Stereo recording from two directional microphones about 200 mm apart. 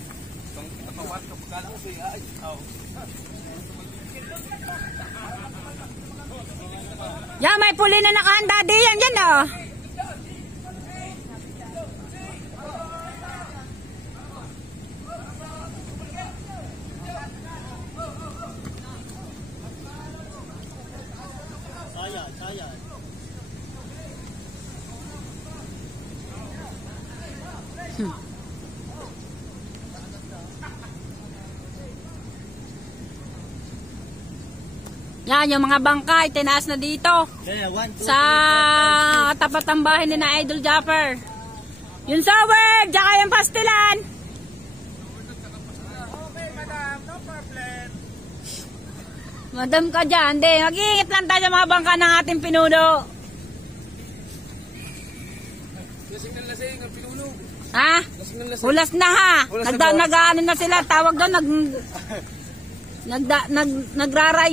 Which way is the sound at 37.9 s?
Centre (ahead or behind).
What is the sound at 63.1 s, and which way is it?
A woman's voice, centre (ahead or behind).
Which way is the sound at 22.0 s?
25° left (ahead or behind).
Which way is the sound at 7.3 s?
10° right (ahead or behind).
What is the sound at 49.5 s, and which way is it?
A woman's voice, centre (ahead or behind).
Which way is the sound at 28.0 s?
Centre (ahead or behind).